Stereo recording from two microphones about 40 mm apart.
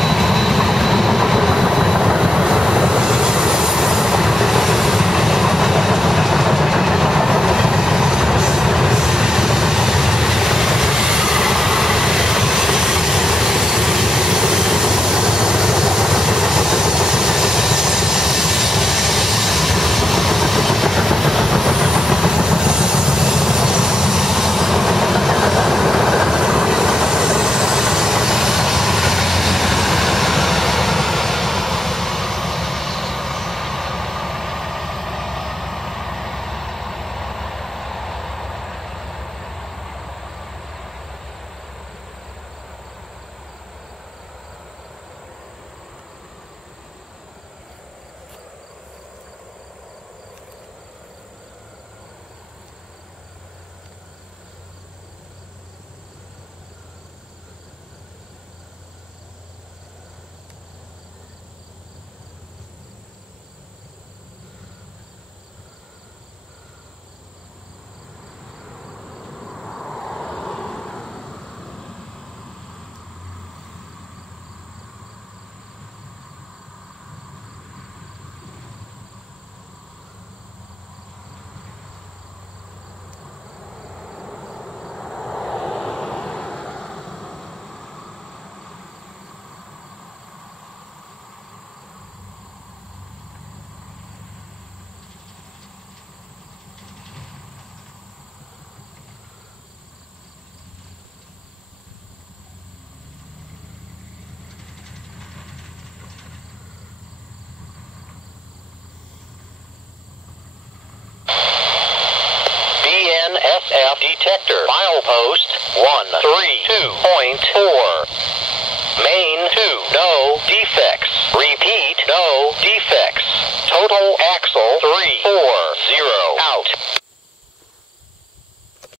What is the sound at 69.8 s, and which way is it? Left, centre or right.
Vehicle, centre.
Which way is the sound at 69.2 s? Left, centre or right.
Centre.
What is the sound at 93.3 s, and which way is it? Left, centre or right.
Vehicle, centre.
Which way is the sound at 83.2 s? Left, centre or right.
Centre.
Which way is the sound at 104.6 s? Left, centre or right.
Centre.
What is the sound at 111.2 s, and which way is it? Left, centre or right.
Radio, right.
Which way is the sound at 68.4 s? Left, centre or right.
Centre.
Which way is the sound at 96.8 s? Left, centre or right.
Centre.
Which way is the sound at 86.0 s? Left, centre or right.
Centre.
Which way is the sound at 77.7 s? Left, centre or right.
Centre.